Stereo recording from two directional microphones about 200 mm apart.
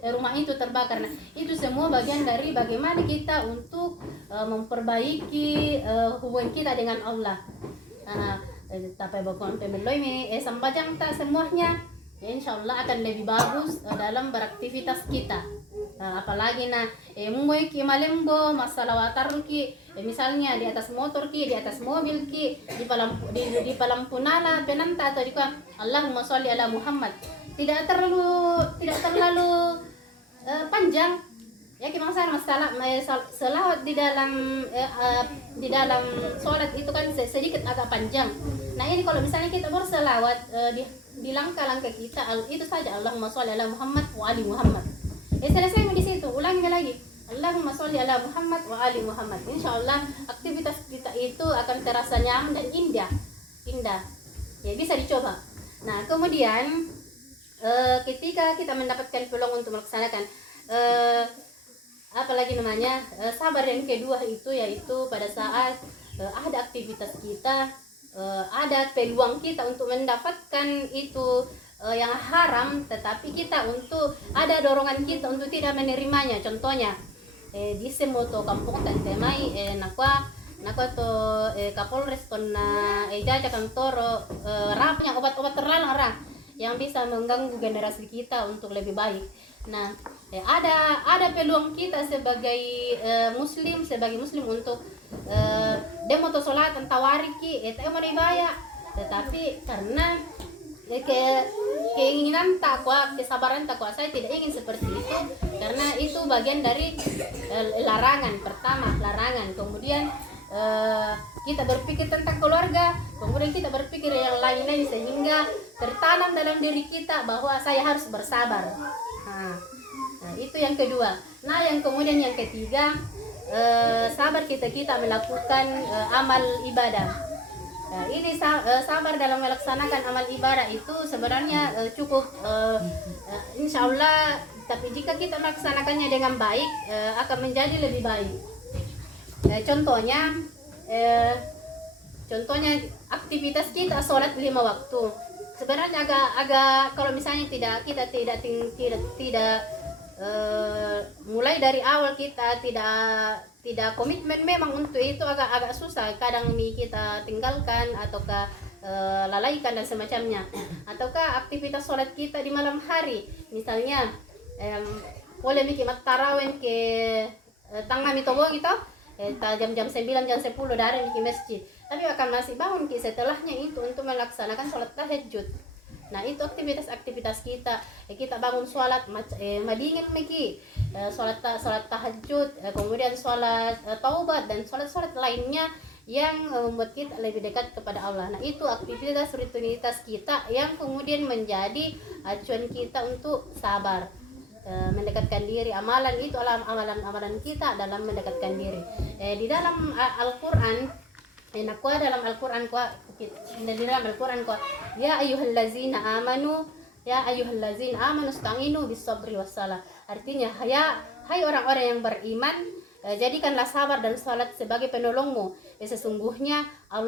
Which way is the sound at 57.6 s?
15° left (ahead or behind).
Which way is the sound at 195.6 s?
15° left (ahead or behind).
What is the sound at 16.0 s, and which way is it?
A woman's voice, 20° left (ahead or behind).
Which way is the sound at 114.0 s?
20° left (ahead or behind).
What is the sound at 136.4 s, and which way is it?
A woman's voice, 15° left (ahead or behind).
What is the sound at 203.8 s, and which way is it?
A woman's voice, 15° left (ahead or behind).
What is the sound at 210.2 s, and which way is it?
A woman's voice, 15° left (ahead or behind).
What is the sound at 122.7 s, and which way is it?
Speech, 15° left (ahead or behind).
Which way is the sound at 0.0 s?
20° left (ahead or behind).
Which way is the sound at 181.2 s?
15° left (ahead or behind).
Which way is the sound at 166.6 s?
10° left (ahead or behind).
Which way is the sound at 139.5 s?
15° left (ahead or behind).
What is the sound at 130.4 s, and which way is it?
A woman's voice, 15° left (ahead or behind).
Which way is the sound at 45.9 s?
25° left (ahead or behind).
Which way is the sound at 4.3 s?
20° left (ahead or behind).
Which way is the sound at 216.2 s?
15° left (ahead or behind).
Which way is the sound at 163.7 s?
15° left (ahead or behind).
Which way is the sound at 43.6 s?
20° left (ahead or behind).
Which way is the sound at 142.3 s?
15° left (ahead or behind).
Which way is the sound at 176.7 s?
15° left (ahead or behind).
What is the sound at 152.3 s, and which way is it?
A woman's voice, 15° left (ahead or behind).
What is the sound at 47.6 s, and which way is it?
A woman's voice, 20° left (ahead or behind).